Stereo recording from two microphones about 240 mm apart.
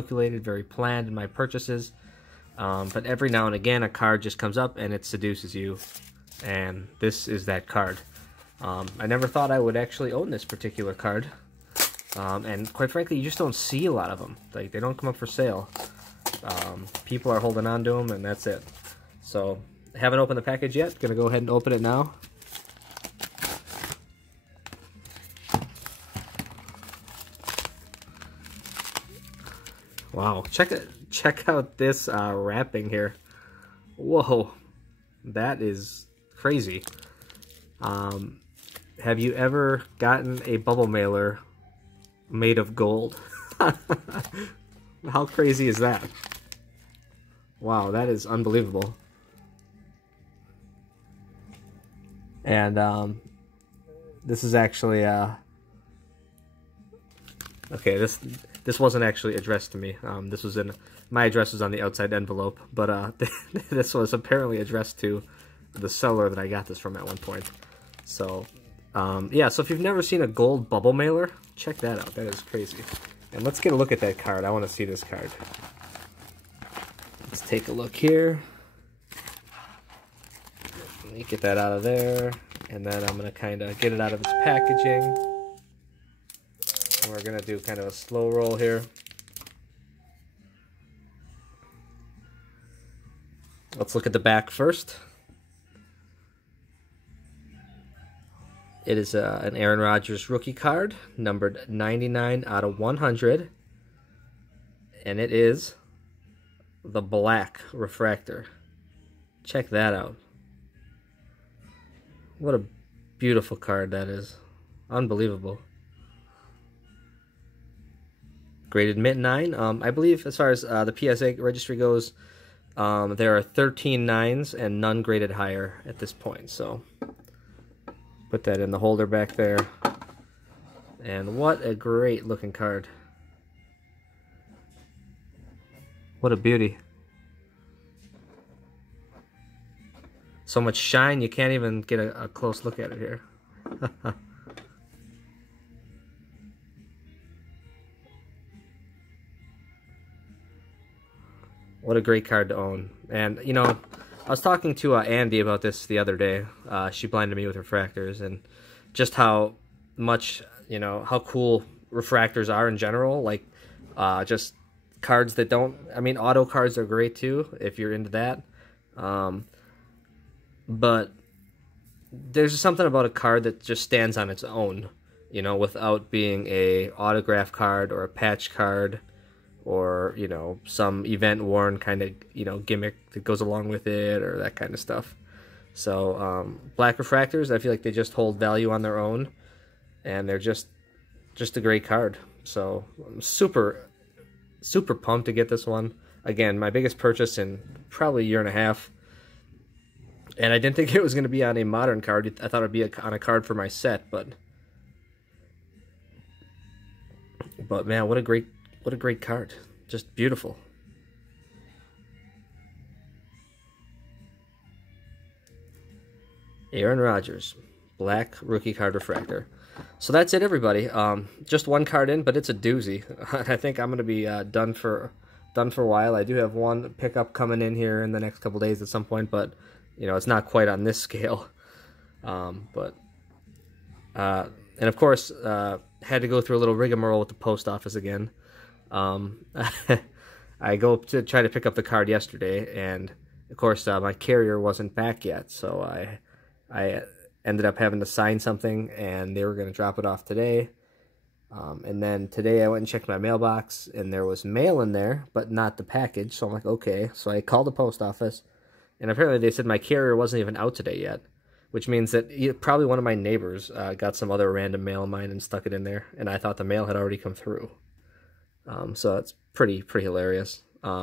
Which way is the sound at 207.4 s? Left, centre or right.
Centre.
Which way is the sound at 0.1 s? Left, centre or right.
Centre.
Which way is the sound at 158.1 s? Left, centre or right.
Centre.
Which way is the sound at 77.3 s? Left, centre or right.
Centre.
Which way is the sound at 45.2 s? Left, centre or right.
Centre.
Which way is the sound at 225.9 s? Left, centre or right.
Centre.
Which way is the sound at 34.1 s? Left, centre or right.
Centre.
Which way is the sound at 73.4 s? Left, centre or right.
Centre.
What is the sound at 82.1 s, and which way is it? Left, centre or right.
Speech, centre.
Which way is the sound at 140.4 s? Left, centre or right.
Centre.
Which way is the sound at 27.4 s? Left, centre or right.
Centre.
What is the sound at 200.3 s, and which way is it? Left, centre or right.
Speech, centre.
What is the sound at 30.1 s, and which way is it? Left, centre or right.
Speech, centre.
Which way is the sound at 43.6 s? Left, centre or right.
Centre.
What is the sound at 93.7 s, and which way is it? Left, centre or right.
Speech, centre.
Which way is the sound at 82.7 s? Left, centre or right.
Centre.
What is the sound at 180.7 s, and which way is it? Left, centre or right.
Speech, centre.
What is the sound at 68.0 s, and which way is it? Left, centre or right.
Speech, centre.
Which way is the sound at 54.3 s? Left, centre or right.
Centre.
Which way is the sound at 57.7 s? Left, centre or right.
Centre.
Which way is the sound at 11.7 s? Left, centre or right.
Centre.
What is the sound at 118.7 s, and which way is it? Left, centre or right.
Speech, centre.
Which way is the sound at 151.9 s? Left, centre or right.
Centre.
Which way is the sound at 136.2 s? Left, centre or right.
Centre.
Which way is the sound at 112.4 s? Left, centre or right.
Centre.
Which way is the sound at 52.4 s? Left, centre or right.
Centre.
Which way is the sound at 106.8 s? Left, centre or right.
Centre.